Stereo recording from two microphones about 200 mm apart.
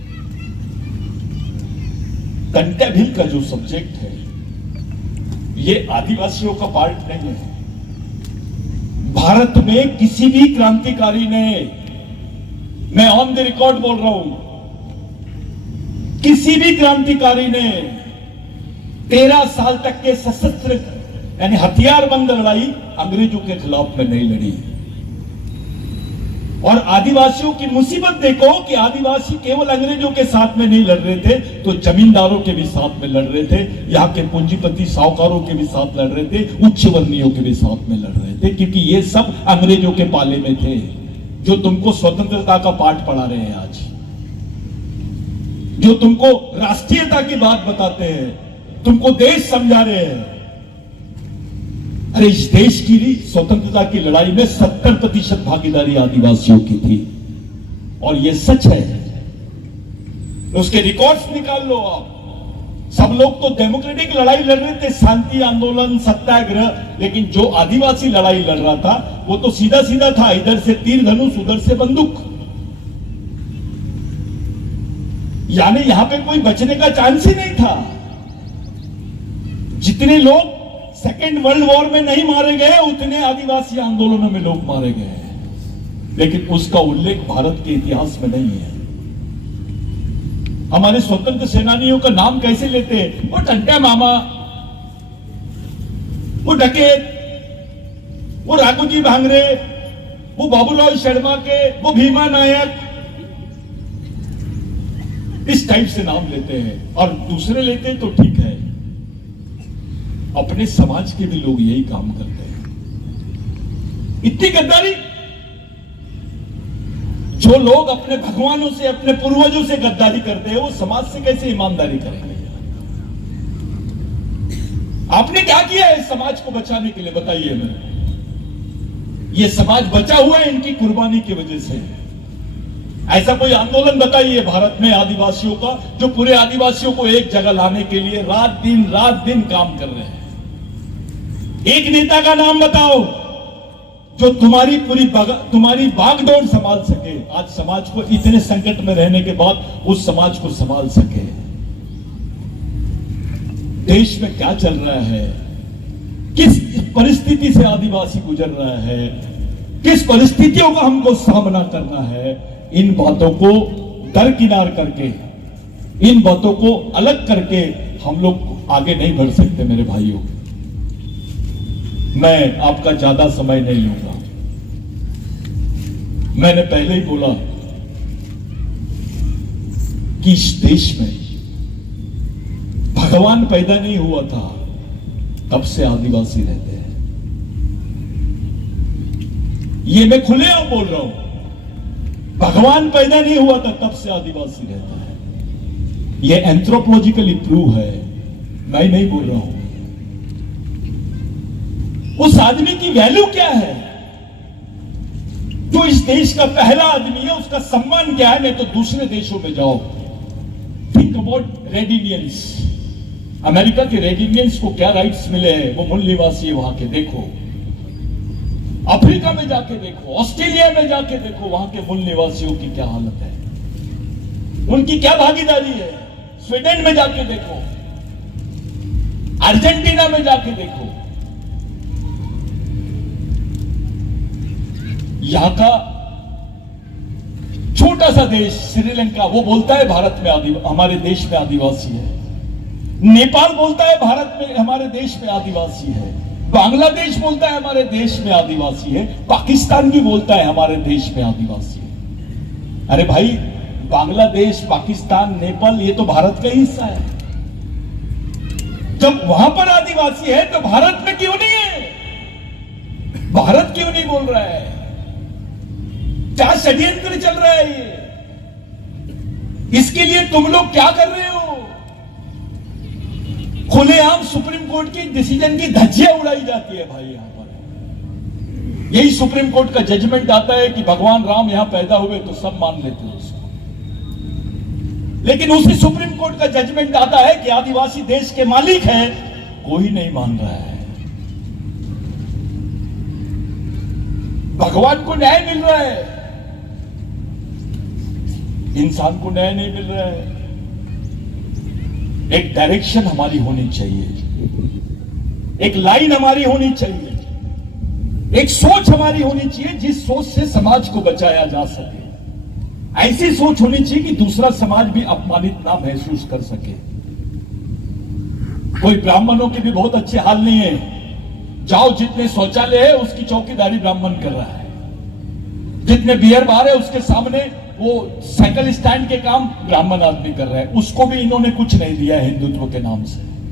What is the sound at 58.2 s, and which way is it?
A man's voice, 50° left (ahead or behind).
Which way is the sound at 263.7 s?
50° left (ahead or behind).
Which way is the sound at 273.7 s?
50° left (ahead or behind).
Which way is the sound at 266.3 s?
50° left (ahead or behind).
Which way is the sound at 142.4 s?
50° left (ahead or behind).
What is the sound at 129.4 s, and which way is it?
A man's voice, 50° left (ahead or behind).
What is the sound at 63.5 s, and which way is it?
A man's voice, 50° left (ahead or behind).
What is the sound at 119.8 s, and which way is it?
A man's voice, 50° left (ahead or behind).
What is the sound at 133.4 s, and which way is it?
A man's voice, 50° left (ahead or behind).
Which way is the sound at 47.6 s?
50° left (ahead or behind).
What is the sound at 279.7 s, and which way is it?
A man's voice, 50° left (ahead or behind).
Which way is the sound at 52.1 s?
50° left (ahead or behind).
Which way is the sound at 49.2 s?
55° left (ahead or behind).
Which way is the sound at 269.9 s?
50° left (ahead or behind).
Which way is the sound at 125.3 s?
50° left (ahead or behind).